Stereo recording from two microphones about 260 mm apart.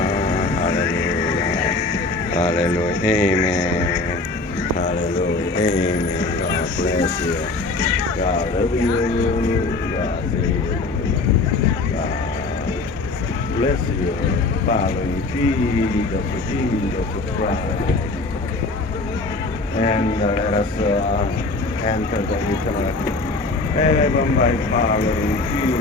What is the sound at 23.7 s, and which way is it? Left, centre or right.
Speech, left.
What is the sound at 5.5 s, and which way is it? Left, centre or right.
Speech, centre.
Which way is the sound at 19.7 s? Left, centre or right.
Left.